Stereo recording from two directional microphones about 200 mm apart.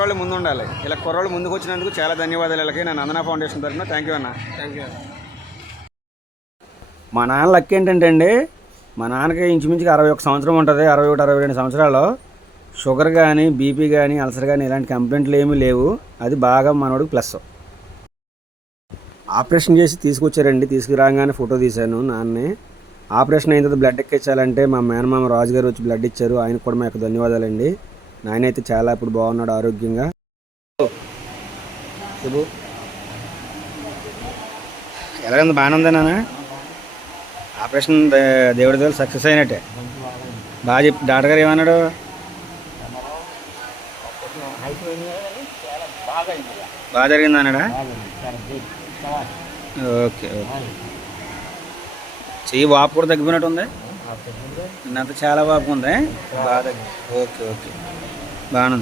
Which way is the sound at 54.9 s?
5° left (ahead or behind).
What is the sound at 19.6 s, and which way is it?
Speech, 20° right (ahead or behind).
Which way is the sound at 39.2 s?
5° left (ahead or behind).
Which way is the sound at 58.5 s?
Centre (ahead or behind).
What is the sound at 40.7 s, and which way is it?
Speech, centre (ahead or behind).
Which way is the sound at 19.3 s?
25° right (ahead or behind).